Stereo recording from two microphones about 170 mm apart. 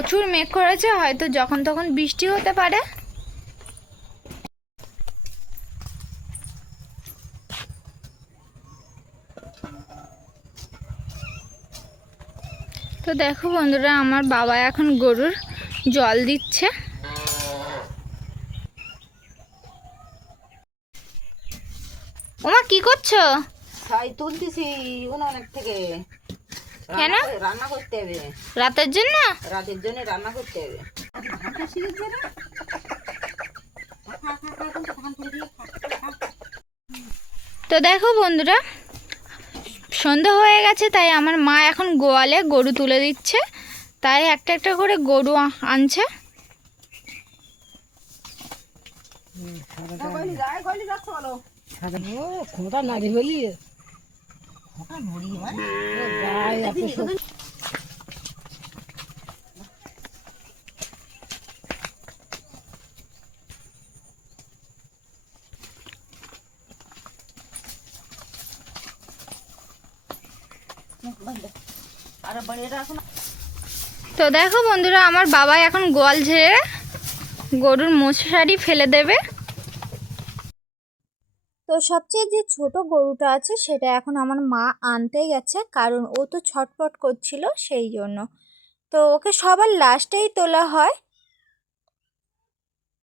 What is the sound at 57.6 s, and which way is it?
Horse, 10° left (ahead or behind).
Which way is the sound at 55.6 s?
25° left (ahead or behind).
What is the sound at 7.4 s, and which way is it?
Vehicle, 10° left (ahead or behind).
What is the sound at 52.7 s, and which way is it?
Speech, 35° right (ahead or behind).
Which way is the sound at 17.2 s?
Centre (ahead or behind).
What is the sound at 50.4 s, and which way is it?
Speech, 5° left (ahead or behind).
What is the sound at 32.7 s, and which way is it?
Chicken, 5° left (ahead or behind).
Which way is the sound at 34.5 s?
Centre (ahead or behind).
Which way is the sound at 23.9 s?
40° right (ahead or behind).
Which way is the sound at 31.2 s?
10° left (ahead or behind).